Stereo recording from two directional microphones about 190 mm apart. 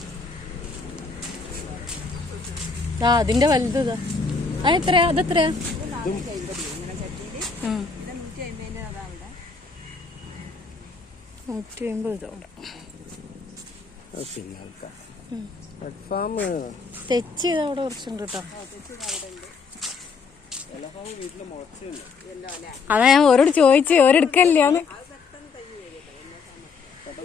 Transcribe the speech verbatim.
ആ അതിന്റെ വലുത് ഇതാ. അതെത്രയാ? അതെത്രയാ? നൂറ്റി അമ്പത് രൂപ. തെച്ച് ചെയ്ത് അവിടെ കുറച്ചുണ്ട് കേട്ടോ. അതാ ഞാൻ ഓരോട് ചോദിച്ചു, ഓരെടുക്കല്ലാന്ന്.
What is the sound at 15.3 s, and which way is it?
Speech, 25° right (ahead or behind).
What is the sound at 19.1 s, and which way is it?
Speech, centre (ahead or behind).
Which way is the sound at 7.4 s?
Centre (ahead or behind).